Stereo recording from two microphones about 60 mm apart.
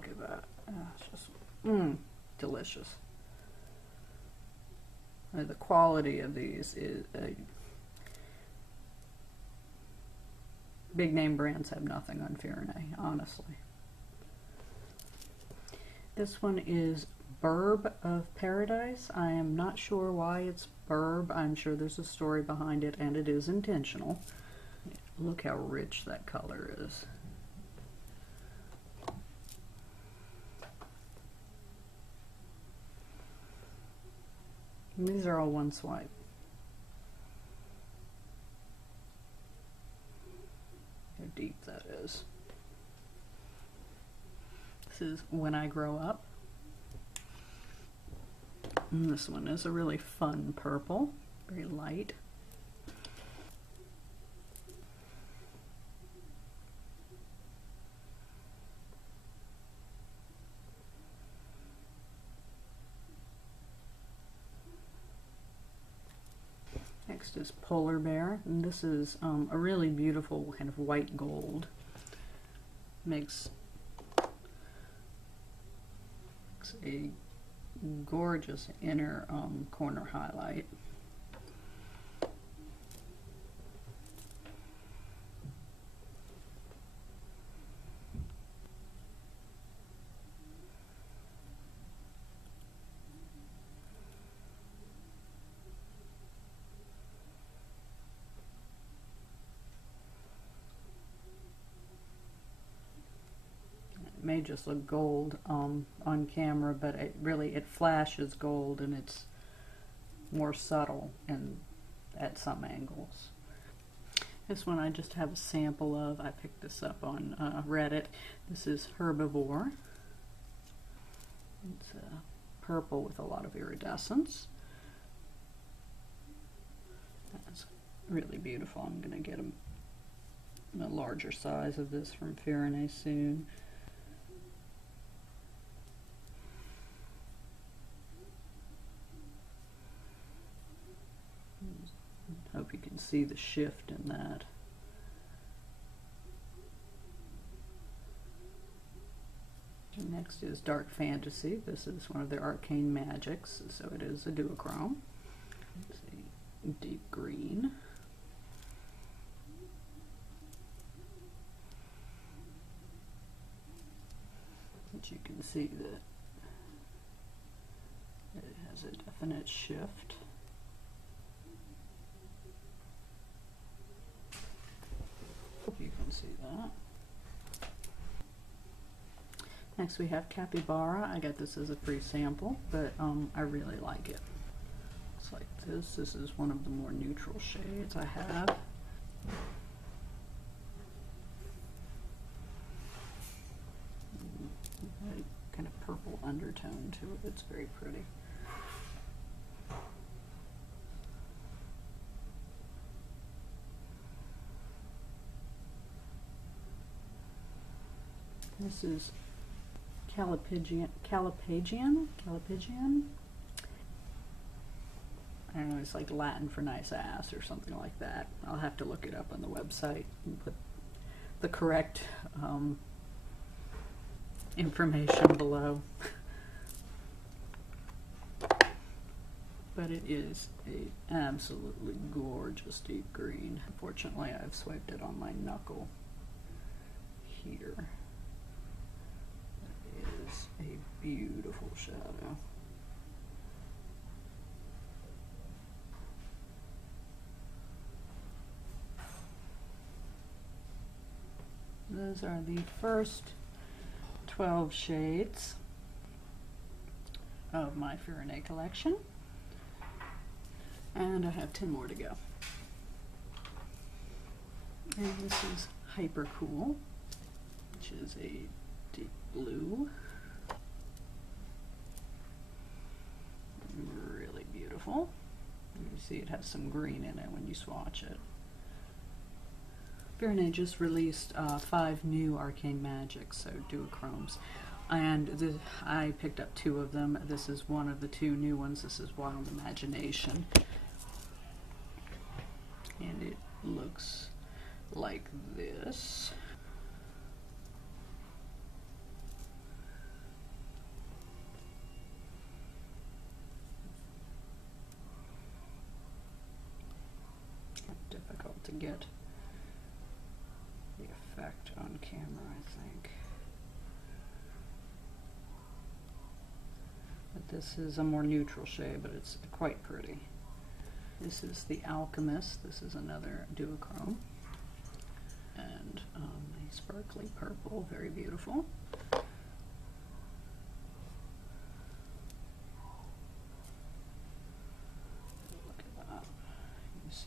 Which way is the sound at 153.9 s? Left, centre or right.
Centre.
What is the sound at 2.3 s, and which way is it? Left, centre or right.
Speech, left.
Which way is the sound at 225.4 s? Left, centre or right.
Left.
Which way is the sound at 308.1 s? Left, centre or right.
Centre.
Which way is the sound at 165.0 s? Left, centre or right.
Left.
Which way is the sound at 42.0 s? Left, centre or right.
Left.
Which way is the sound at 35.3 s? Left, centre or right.
Left.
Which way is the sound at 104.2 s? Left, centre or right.
Left.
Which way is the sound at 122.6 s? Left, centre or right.
Left.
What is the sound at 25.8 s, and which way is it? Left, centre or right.
Speech, left.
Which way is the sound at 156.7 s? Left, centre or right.
Left.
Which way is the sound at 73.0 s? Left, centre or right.
Centre.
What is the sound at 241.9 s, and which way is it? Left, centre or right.
Speech, left.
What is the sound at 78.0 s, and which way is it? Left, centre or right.
Speech, centre.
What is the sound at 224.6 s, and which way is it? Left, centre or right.
Speech, left.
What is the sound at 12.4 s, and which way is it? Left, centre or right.
Speech, left.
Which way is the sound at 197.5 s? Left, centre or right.
Centre.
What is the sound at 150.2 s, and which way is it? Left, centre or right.
Speech, left.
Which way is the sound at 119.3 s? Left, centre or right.
Centre.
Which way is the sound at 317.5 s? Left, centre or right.
Centre.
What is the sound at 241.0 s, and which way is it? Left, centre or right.
Speech, left.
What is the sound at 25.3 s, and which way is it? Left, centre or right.
Speech, left.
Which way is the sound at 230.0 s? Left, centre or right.
Left.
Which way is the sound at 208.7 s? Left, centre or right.
Left.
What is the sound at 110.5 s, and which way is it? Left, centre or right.
Speech, left.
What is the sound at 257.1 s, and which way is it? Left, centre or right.
Speech, centre.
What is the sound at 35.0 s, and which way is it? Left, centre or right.
Speech, left.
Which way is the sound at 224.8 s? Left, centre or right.
Centre.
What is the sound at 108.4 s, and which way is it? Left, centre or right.
Speech, centre.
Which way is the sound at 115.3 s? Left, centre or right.
Left.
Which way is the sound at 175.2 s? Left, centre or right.
Centre.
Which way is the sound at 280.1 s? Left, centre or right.
Centre.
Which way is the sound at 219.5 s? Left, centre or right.
Left.